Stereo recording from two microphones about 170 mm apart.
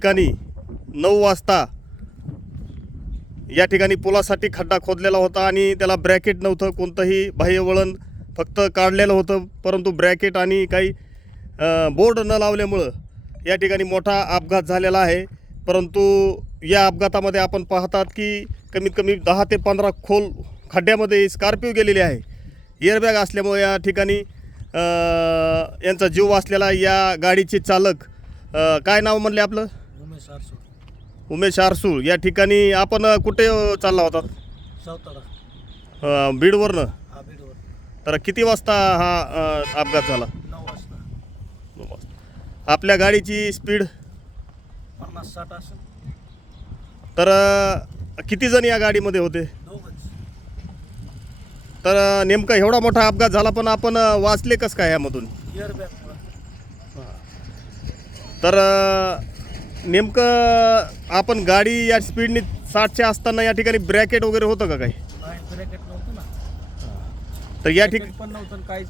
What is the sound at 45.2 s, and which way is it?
Speech, 5° right (ahead or behind).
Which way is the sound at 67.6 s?
Centre (ahead or behind).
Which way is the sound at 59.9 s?
10° left (ahead or behind).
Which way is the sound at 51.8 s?
Centre (ahead or behind).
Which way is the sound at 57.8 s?
60° left (ahead or behind).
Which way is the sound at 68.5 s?
20° right (ahead or behind).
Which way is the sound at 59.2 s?
65° left (ahead or behind).